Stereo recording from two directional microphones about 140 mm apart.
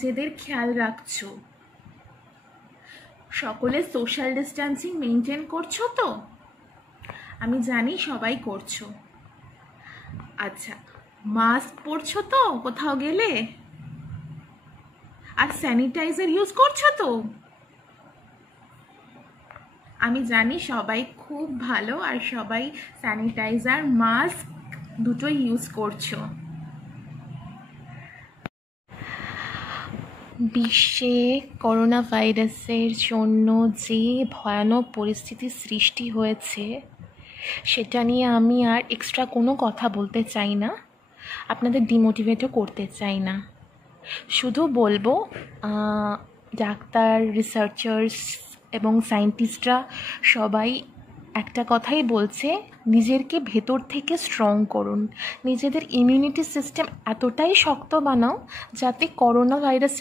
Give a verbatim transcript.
নিজেদের খেয়াল রাখছো, সকলে সোশ্যাল ডিস্টেন্সিং মেনটেন করছো তো? আমি জানি সবাই করছো। আচ্ছা, মাস্ক পরছো তো কোথাও গেলে? আর স্যানিটাইজার ইউজ করছো তো? আমি জানি সবাই খুব ভালো আর সবাই স্যানিটাইজার মাস্ক দুটোই ইউজ করছো। বিশ্বে করোনা ভাইরাসের জন্য যে ভয়ানক পরিস্থিতির সৃষ্টি হয়েছে সেটা নিয়ে আমি আর এক্সট্রা কোনো কথা বলতে চাই না, আপনাদের ডিমোটিভেটও করতে চাই না। শুধু বলবো ডাক্তার, রিসার্চার্স এবং সায়েন্টিস্টরা সবাই একটা কথাই বলছে, নিজেদেরকে ভেতর থেকে স্ট্রং করুন, নিজেদের ইমিউনিটি সিস্টেম এতটাই শক্ত বানাও যাতে করোনা ভাইরাসের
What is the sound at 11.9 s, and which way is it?
A woman's voice, 15° right (ahead or behind).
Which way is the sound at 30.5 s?
25° right (ahead or behind).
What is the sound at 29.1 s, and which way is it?
Vehicle, 15° right (ahead or behind).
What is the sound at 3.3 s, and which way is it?
A woman's voice, 15° right (ahead or behind).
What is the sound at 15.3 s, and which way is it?
A woman's voice, 15° right (ahead or behind).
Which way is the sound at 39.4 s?
25° right (ahead or behind).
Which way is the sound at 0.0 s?
15° right (ahead or behind).